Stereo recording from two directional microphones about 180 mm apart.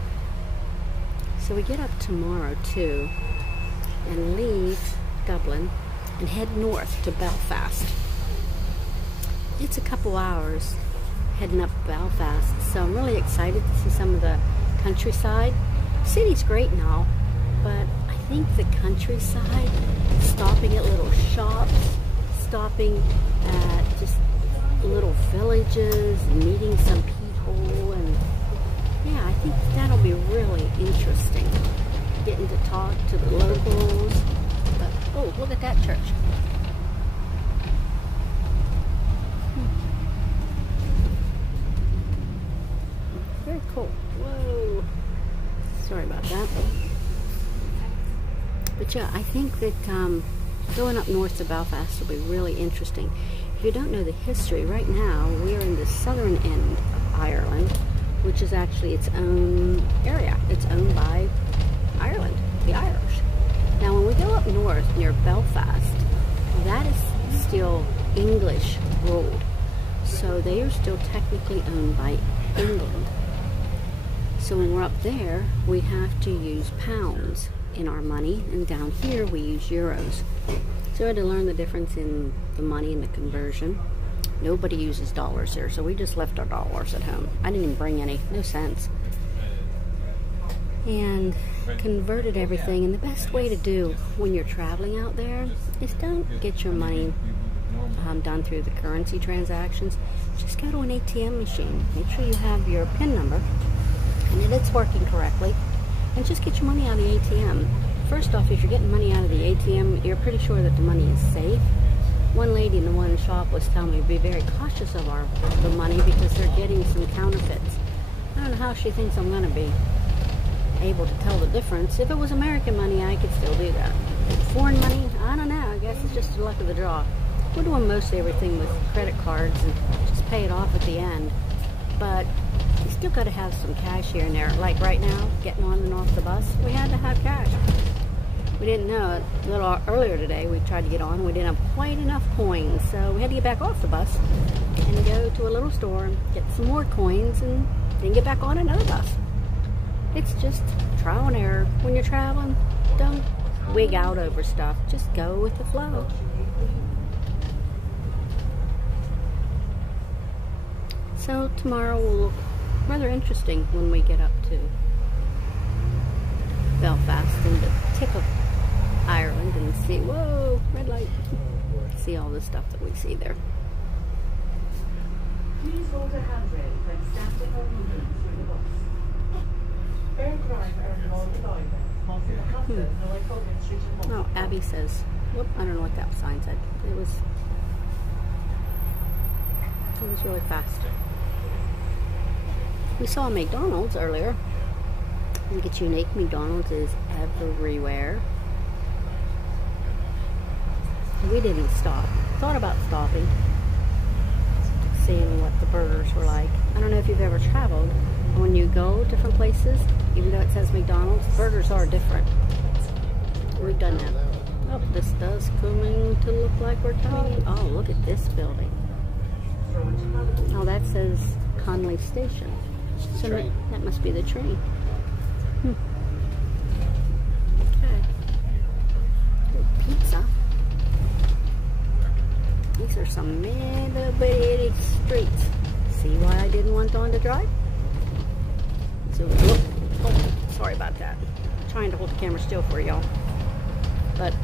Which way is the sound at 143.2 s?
10° left (ahead or behind).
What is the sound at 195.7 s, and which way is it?
Speech, 15° left (ahead or behind).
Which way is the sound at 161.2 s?
10° left (ahead or behind).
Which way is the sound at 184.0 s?
15° left (ahead or behind).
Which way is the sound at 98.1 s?
10° left (ahead or behind).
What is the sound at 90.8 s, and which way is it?
A woman's voice, 15° left (ahead or behind).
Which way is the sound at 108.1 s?
10° left (ahead or behind).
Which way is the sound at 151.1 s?
15° left (ahead or behind).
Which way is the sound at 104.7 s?
20° left (ahead or behind).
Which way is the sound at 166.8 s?
10° left (ahead or behind).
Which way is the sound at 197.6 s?
15° left (ahead or behind).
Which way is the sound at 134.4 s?
10° left (ahead or behind).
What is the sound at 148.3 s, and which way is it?
Speech, 10° left (ahead or behind).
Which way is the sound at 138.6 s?
10° left (ahead or behind).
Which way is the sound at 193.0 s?
5° left (ahead or behind).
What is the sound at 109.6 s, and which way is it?
A woman's voice, 10° left (ahead or behind).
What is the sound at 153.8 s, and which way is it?
Speech, 10° left (ahead or behind).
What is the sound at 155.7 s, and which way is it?
Speech, 10° left (ahead or behind).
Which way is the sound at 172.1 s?
10° left (ahead or behind).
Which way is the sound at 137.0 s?
10° left (ahead or behind).